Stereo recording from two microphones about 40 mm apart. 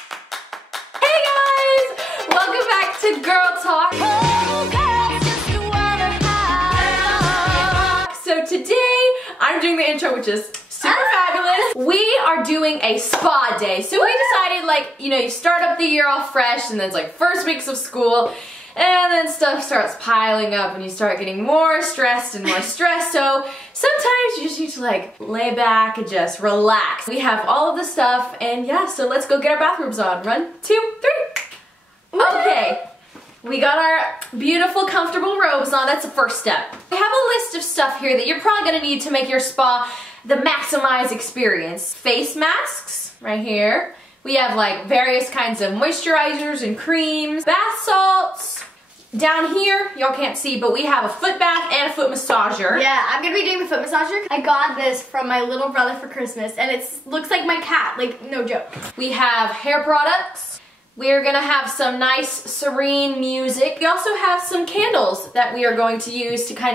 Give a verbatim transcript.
Hey guys! Welcome back to Girl Talk. Oh, girls just wanna have. So today, I'm doing the intro, which is super fabulous. We are doing a spa day. So we decided, like, you know, you start up the year off fresh and then it's like first weeks of school and then stuff starts piling up and you start getting more stressed and more stressed. So sometimes you just need to like lay back and just relax. We have all of the stuff and yeah, so let's go get our bathrobes on. One, two, three. Okay. We got our beautiful, comfortable robes on. That's the first step. We have a list of stuff here that you're probably gonna need to make your spa the maximized experience. Face masks, right here. We have like various kinds of moisturizers and creams. Bath salts. Down here, y'all can't see, but we have a foot bath and a foot massager. Yeah, I'm gonna be doing the foot massager. I got this from my little brother for Christmas, and it looks like my cat, like no joke. We have hair products. We're gonna have some nice, serene music. We also have some candles that we are going to use to kind of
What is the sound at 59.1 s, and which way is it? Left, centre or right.
A woman's voice, centre.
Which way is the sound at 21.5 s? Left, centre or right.
Centre.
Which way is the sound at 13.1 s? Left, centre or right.
Centre.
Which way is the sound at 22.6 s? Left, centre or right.
Centre.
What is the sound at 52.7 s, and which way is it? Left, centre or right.
A woman's voice, centre.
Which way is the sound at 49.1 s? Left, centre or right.
Centre.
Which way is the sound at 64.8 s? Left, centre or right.
Centre.